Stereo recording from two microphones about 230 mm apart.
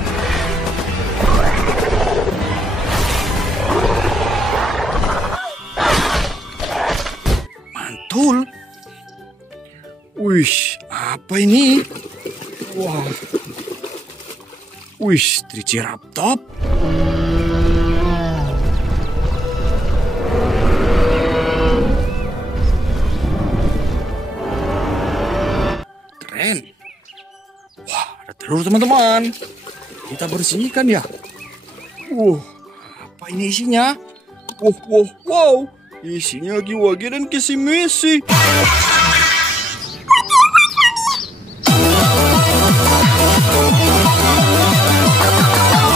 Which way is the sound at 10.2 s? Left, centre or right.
Centre.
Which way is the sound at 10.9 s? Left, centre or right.
Right.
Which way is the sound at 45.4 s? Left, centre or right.
Centre.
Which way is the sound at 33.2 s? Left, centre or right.
Centre.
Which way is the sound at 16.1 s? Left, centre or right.
Centre.